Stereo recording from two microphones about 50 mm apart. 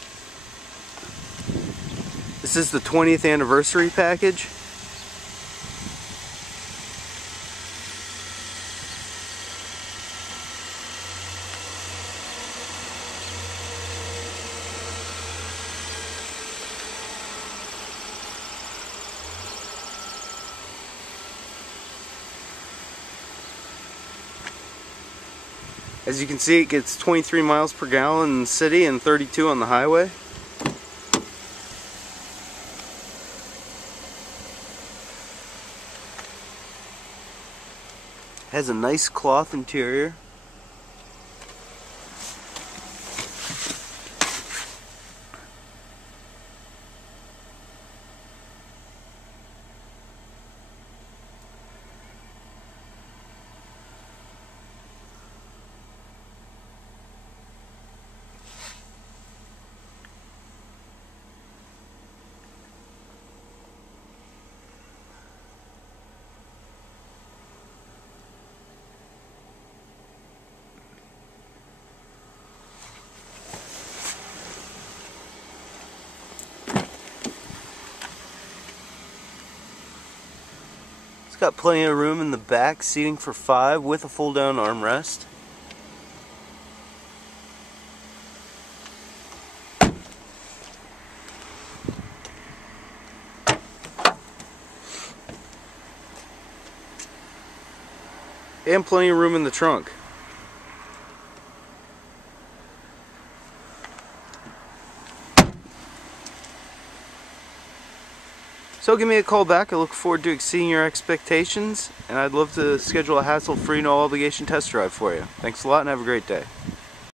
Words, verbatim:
This is the twentieth anniversary package. As you can see, it gets twenty-three miles per gallon in the city and thirty-two on the highway. Has a nice cloth interior. Got plenty of room in the back, seating for five with a fold down armrest. And plenty of room in the trunk. So give me a call back. I look forward to exceeding your expectations, and I'd love to schedule a hassle-free, no-obligation test drive for you. Thanks a lot and have a great day.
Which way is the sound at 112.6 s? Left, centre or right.
Right.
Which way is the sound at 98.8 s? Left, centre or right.
Centre.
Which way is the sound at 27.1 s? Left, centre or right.
Centre.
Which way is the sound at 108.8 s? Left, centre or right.
Centre.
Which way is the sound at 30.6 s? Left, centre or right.
Left.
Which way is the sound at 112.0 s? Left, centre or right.
Centre.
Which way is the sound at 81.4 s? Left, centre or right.
Right.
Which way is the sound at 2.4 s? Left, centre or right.
Centre.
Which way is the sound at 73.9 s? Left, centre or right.
Right.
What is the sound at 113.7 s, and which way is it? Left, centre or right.
Speech, centre.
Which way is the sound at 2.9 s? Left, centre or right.
Centre.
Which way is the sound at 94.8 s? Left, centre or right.
Centre.